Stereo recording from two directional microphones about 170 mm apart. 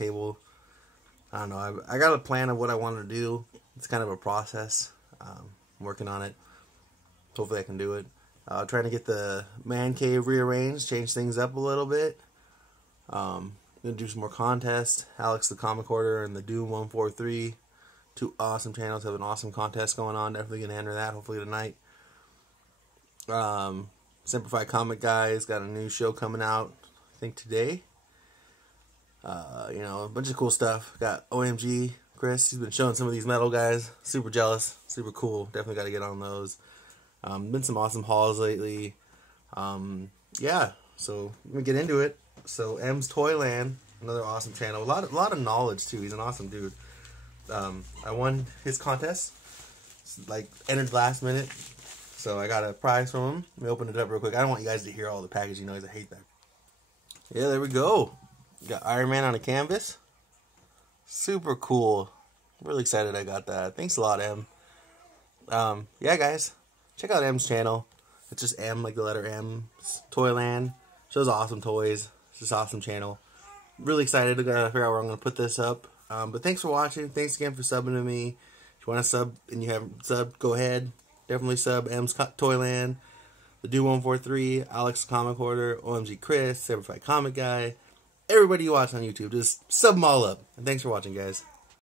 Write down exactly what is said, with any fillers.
table. I don't know. I, I got a plan of what I want to do. It's kind of a process. Um, I'm working on it. Hopefully I can do it. Uh, trying to get the man cave rearranged, change things up a little bit. Um, gonna do some more contests. Alex the Comic Hoarder and the Doom one forty-three, two awesome channels, have an awesome contest going on. Definitely gonna enter that hopefully tonight. Um, Simplified Comic Guys got a new show coming out, I think today. Uh, you know, a bunch of cool stuff. Got O M G Chris. He's been showing some of these metal guys. Super jealous. Super cool. Definitely got to get on those. Um, been some awesome hauls lately. Um, yeah, so let me get into it. So M's Toyland, another awesome channel. A lot, of, a lot of knowledge too. He's an awesome dude. Um, I won his contest. It's like entered last minute, so I got a prize from him. Let me open it up real quick. I don't want you guys to hear all the packaging noise. I hate that. Yeah, there we go. Got Iron Man on a canvas. Super cool. Really excited I got that. Thanks a lot, M. Um, yeah, guys. Check out M's channel. It's just M, like the letter M. It's Toyland. Shows awesome toys. It's just awesome channel. Really excited to figure out where I'm going to put this up. Um, but thanks for watching. Thanks again for subbing to me. If you want to sub and you haven't subbed, go ahead. Definitely sub M's Toyland, the Doom one forty-three, Alex Comic Hoarder, O M G Chris, Simplified Comic Guy. Everybody you watch on YouTube, just sub them all up. And thanks for watching, guys.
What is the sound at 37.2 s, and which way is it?
Speech, 30° right (ahead or behind).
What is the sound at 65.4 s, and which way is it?
Speech, 15° right (ahead or behind).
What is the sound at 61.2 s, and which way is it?
Speech, 20° right (ahead or behind).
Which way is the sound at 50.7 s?
20° right (ahead or behind).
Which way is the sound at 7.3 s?
25° right (ahead or behind).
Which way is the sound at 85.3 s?
25° right (ahead or behind).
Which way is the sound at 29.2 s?
25° right (ahead or behind).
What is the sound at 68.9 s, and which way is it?
Speech, 20° right (ahead or behind).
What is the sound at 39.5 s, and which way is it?
Speech, 25° right (ahead or behind).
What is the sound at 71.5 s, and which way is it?
Speech, 10° right (ahead or behind).